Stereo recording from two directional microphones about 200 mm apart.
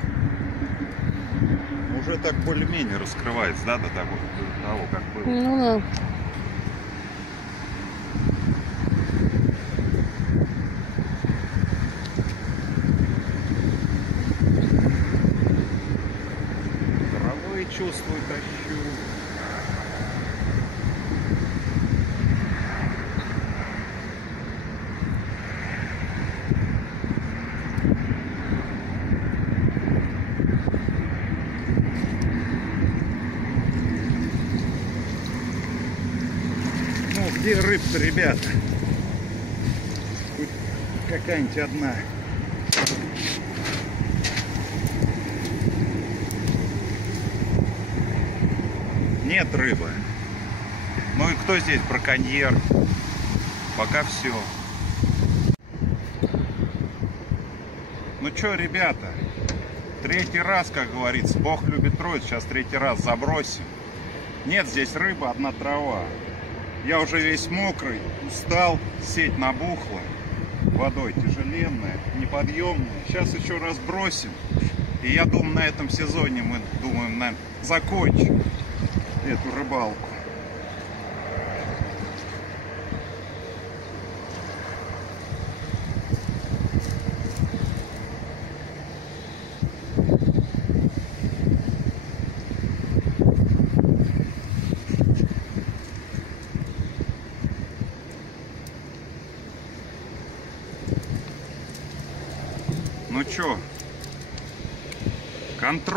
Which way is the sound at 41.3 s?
5° right (ahead or behind).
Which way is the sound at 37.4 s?
10° left (ahead or behind).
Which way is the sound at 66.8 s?
10° right (ahead or behind).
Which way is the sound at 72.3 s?
10° right (ahead or behind).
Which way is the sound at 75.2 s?
10° right (ahead or behind).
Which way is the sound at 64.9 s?
10° right (ahead or behind).